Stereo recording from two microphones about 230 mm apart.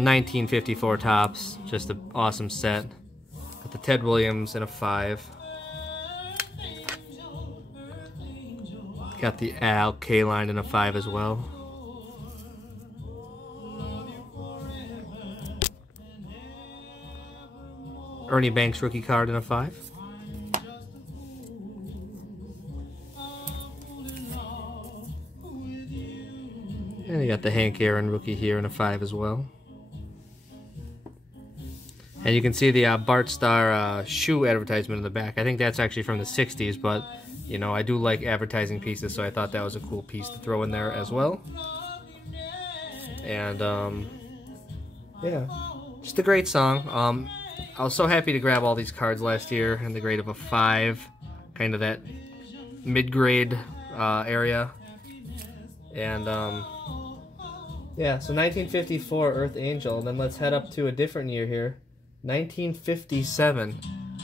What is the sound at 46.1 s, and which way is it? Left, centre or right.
Speech, centre.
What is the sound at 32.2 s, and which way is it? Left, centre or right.
Speech, centre.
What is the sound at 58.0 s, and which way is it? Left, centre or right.
Speech, centre.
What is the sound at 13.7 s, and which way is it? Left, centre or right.
Music, left.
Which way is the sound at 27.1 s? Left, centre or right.
Centre.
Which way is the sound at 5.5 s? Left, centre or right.
Left.